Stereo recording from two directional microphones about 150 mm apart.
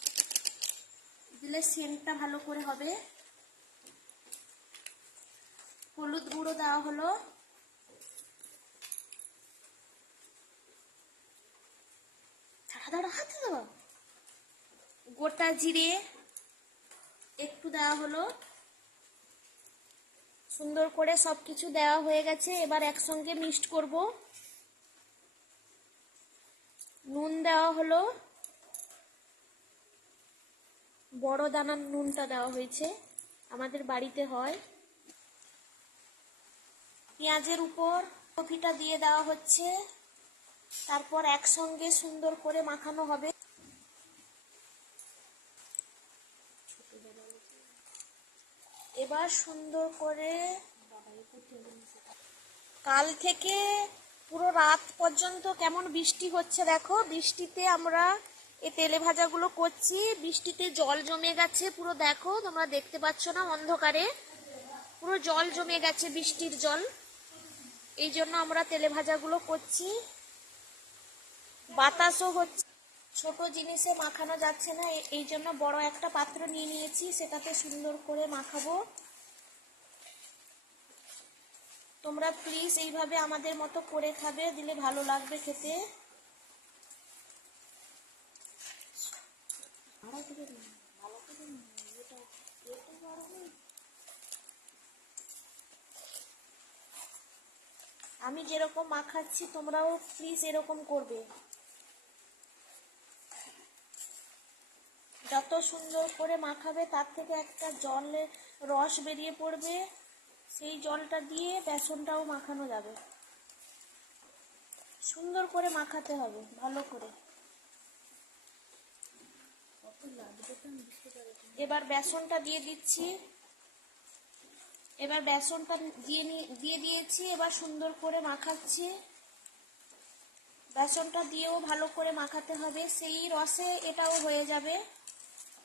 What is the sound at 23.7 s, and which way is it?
Speech, centre (ahead or behind).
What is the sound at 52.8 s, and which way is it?
A woman's voice, centre (ahead or behind).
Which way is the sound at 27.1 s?
Centre (ahead or behind).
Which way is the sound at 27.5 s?
10° left (ahead or behind).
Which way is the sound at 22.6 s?
15° left (ahead or behind).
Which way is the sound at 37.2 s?
15° left (ahead or behind).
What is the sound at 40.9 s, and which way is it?
A woman's voice, 15° left (ahead or behind).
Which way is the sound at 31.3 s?
15° left (ahead or behind).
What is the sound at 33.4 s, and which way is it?
Speech, 5° left (ahead or behind).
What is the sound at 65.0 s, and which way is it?
A woman's voice, centre (ahead or behind).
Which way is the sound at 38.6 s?
15° left (ahead or behind).